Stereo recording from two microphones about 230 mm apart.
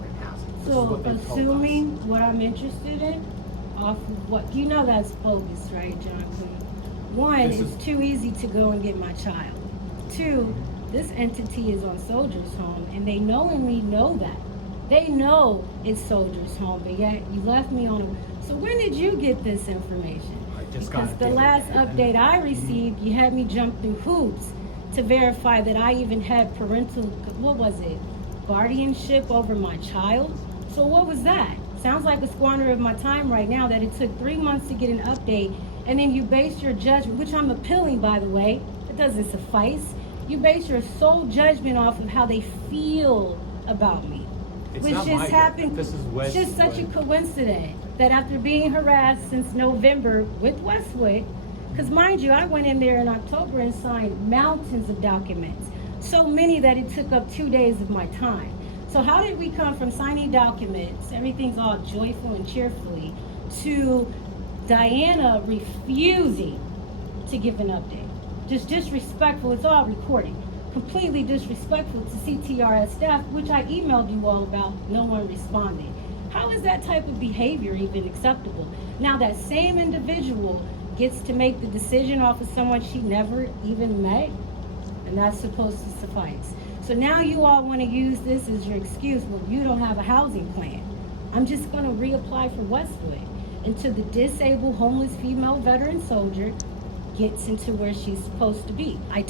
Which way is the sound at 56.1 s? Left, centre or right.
Right.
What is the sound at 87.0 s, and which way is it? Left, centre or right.
A woman's voice, right.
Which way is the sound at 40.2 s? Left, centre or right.
Right.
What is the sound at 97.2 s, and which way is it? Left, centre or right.
A woman's voice, right.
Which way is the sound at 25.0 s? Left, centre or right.
Right.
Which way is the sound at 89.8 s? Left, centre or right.
Right.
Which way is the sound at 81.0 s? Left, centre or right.
Right.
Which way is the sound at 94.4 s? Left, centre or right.
Right.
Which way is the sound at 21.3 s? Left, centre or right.
Right.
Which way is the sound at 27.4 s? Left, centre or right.
Right.